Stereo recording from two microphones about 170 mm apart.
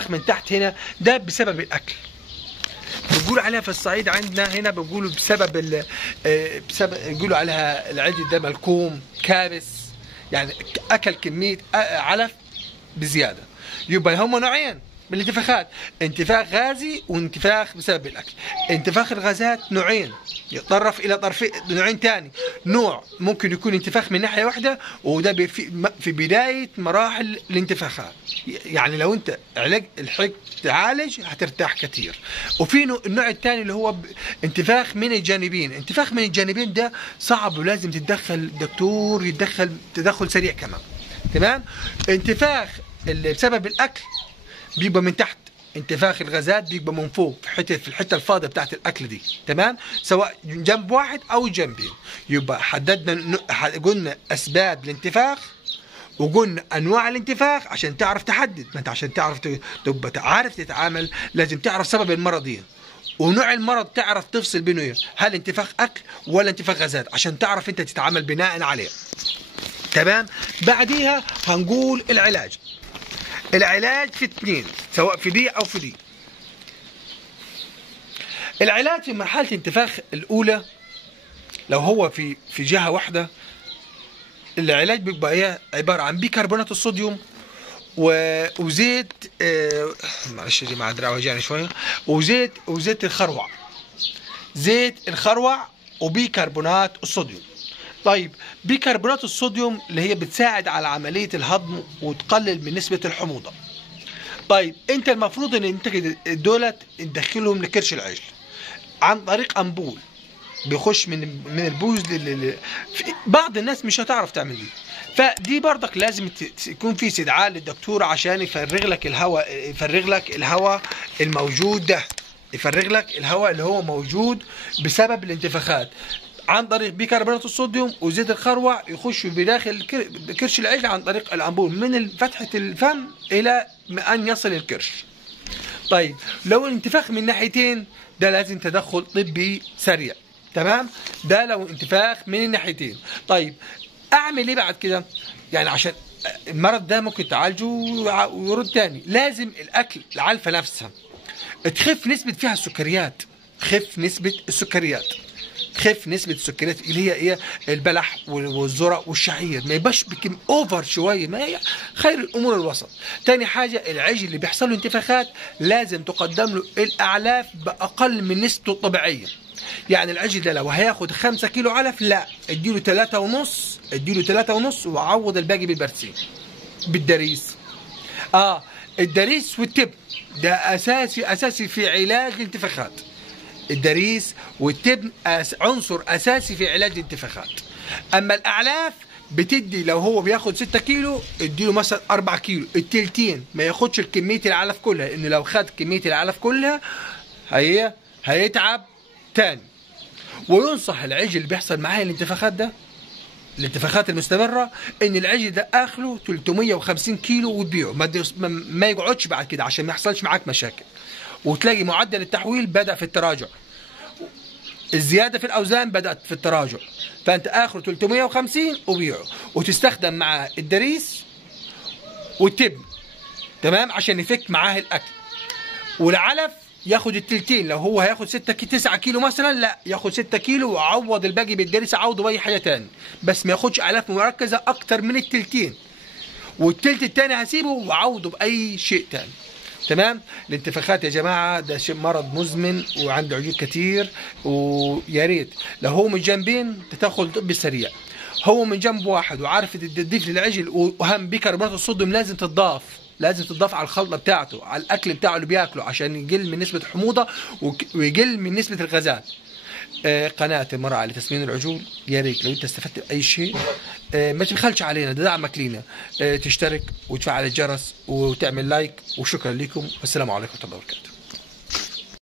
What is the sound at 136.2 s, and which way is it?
Speech, 15° right (ahead or behind).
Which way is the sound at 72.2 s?
15° right (ahead or behind).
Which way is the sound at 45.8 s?
5° right (ahead or behind).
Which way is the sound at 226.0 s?
10° right (ahead or behind).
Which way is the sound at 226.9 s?
10° right (ahead or behind).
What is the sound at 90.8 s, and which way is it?
Speech, centre (ahead or behind).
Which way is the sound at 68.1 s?
Centre (ahead or behind).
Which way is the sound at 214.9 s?
10° right (ahead or behind).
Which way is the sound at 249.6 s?
10° right (ahead or behind).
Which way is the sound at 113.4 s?
Centre (ahead or behind).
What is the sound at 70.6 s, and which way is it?
Speech, 35° right (ahead or behind).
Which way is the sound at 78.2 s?
10° right (ahead or behind).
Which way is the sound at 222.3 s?
10° right (ahead or behind).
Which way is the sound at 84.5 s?
5° right (ahead or behind).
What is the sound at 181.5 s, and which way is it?
Speech, 10° right (ahead or behind).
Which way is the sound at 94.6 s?
Centre (ahead or behind).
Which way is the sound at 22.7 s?
5° right (ahead or behind).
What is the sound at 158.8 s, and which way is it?
Speech, 5° right (ahead or behind).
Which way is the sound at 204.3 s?
10° right (ahead or behind).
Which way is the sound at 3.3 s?
5° right (ahead or behind).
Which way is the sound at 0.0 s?
10° left (ahead or behind).